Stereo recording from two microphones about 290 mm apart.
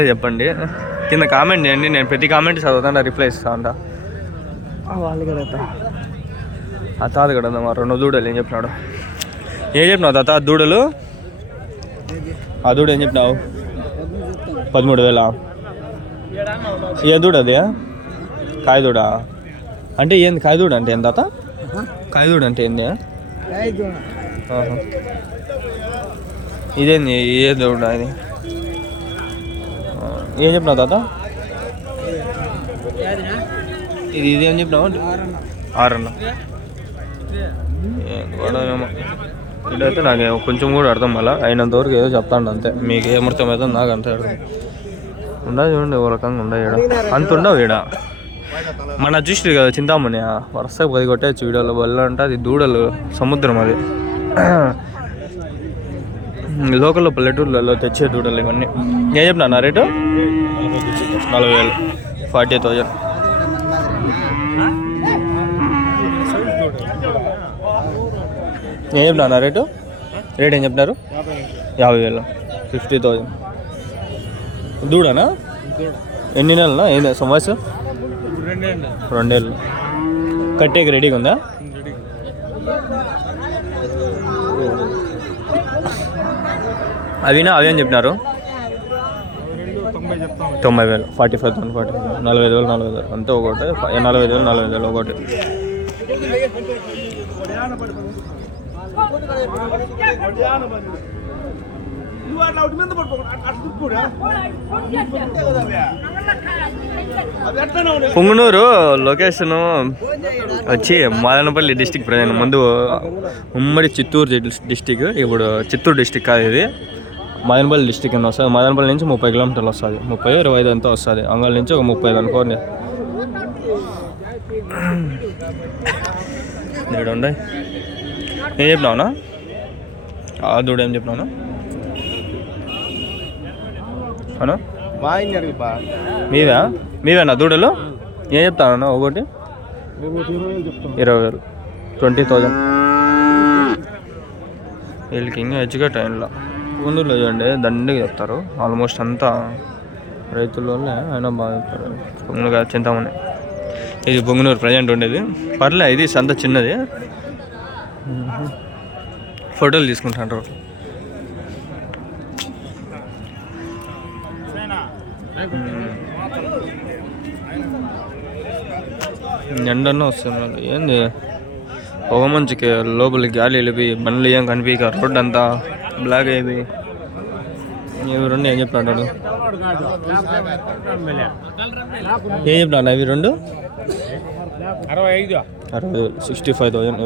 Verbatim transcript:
చెప్పండి, కింద కామెంట్ చేయండి. నేను ప్రతి కామెంట్ చదువుతాను, రిప్లై ఇస్తా ఉంటా. వాళ్ళు కడతా ఆ తాత కడదా మా రెండు దూడలు ఏం చెప్పినాడు? ఏం చెప్పినావు తాత? దూడలు ఆ దూడ ఏం చెప్పినావు? పదమూడు వేల ఏ దూడ అది? కాయదూడ అంటే ఏంది? కాయదూడ అంటే ఏంది తాత? కాయదూడ అంటే ఏంది? ఇదేంది? ఏ దూడ ఇది? ఏం చెప్పినావు తాత? ఇది ఇదేం చెప్పినావు? ఆరన్న ఏమో ఇదైతే నాకు కొంచెం కూడా అర్థం అలా అయినంతవరకు ఏదో చెప్తాను అంతే. మీకు ఏమర్థం అవుతుందో నాకు అంతే అర్థం. ఉండదు చూడండి ఓ రకంగా ఉండవు ఈడ, అంత ఉండవు ఈడ. మన చూసి కదా చింతామణి వరుసగా పది కొట్టేచ్చు వీడియోలో. బల్ల అంటే అది దూడలు సముద్రం, అది లోకల్లో పల్లెటూర్లలో తెచ్చే దూడలు ఇవన్నీ. ఏం చెప్పినా నా రేటు? నలభై వేలు ఫార్టీ థౌజండ్. ఏం చెప్పినా నా రేటు? రేట్ ఏం చెప్పినారు? యాభై వేలు ఫిఫ్టీ థౌజండ్. దూడనా? ఎన్ని నెలనా? ఏంది సంవత్సరం? రెండేళ్ళు. కట్టేకి రెడీగా ఉందా? అవినా అవి అని చెప్పినారు? తొంభై వేలు forty five thousand forty five నలభై ఐదు వేలు నలభై ఐదు వేలు అంతే ఒకటి. నలభై ఐదు వేలు నలభై ఐదు వేలు ఒకటి. పుంగనూరు లొకేషను వచ్చి మదనపల్లి డిస్టిక్. ప్రజెంట్ ముందు ఉమ్మడి చిత్తూరు డిస్టిక్, ఇప్పుడు చిత్తూరు డిస్టిక్ కాదు ఇది, మదనపల్లి డిస్టిక్ అని వస్తుంది. మదనపల్లి నుంచి ముప్పై కిలోమీటర్లు వస్తుంది, ముప్పై ఇరవై ఐదు అంతా వస్తుంది. అంగల్ నుంచి ఒక ముప్పై ఐదు అనుకోండి. ఇక్కడ ఉండే ఏం చెప్పినావునా? ఆ దూడ ఏం చెప్పినావునా? అవునా మీవా? మీవేనా దూడలు? ఏం చెప్తానన్నా? ఒకటి ఇరవై వేలు ట్వంటీ థౌజండ్. వీళ్ళకి ఇంకా హెచ్చుగా టైంలో ఊళ్ళో చూడండి దండిగా చెప్తారు. ఆల్మోస్ట్ అంతా రైతుల్లోనే అయినా బాగా చెప్తారు. పొంగునుగా చింతామణి ఇది పొంగునూరు ప్రజెంట్ ఉండేది. పర్లే ఇది సంత చిన్నది. ఫోటోలు తీసుకుంటారు. ఎండన్నా వస్తుంది. ఏంది పొగ మంచుకి లోపలికి గాలి వెళ్ళిపోయి బండ్లు ఏం కనిపించక రోడ్డు అంతా బ్లాక్ అయిపోయి. ఇవి రెండు ఏం చెప్తున్నాడు? ఏం చెప్తున్నా ఇవి రెండు? అరవై ఐదు అరవై సిక్స్టీ ఫైవ్ థౌజండ్.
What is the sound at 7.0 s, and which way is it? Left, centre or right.
Speech, centre.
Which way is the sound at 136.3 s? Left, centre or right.
Centre.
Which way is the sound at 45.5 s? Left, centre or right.
Centre.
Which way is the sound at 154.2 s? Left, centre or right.
Centre.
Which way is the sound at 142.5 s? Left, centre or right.
Left.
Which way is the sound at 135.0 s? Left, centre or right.
Centre.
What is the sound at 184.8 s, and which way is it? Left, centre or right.
Speech, right.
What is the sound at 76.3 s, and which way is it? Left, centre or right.
A man's voice, centre.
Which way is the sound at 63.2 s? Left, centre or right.
Right.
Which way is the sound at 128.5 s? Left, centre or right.
Centre.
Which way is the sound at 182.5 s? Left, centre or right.
Centre.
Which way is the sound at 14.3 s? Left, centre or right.
Centre.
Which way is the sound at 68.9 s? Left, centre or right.
Centre.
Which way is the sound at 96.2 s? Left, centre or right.
Right.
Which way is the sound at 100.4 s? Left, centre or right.
Left.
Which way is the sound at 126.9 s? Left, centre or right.
Centre.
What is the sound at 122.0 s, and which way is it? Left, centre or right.
Speech, centre.